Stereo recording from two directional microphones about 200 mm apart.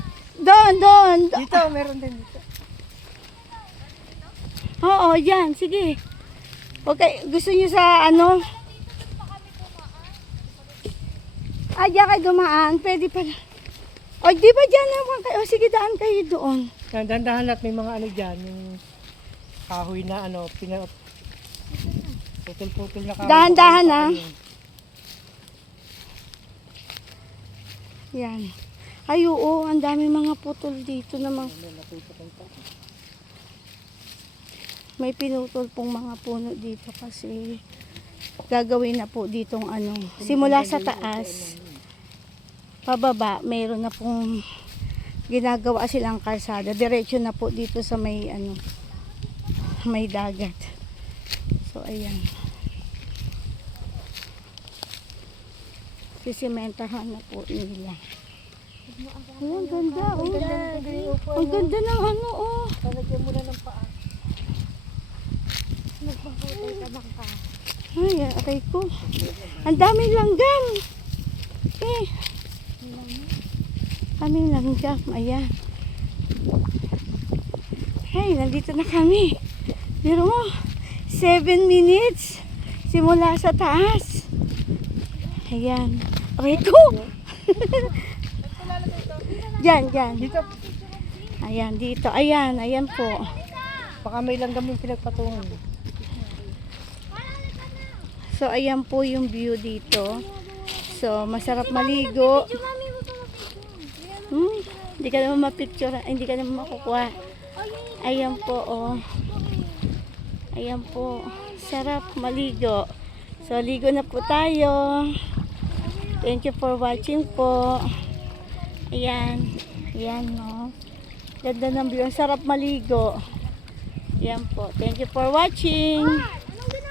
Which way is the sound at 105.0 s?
5° left (ahead or behind).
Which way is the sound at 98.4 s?
Centre (ahead or behind).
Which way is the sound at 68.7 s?
5° left (ahead or behind).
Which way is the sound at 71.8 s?
5° right (ahead or behind).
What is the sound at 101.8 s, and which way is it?
A child's voice, 10° left (ahead or behind).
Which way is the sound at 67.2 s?
45° left (ahead or behind).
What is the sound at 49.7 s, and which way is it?
Speech, 5° right (ahead or behind).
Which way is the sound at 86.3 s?
5° right (ahead or behind).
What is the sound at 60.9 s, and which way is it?
Speech, 10° left (ahead or behind).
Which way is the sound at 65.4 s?
50° left (ahead or behind).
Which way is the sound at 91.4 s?
5° left (ahead or behind).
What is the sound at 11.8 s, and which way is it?
Speech, 10° left (ahead or behind).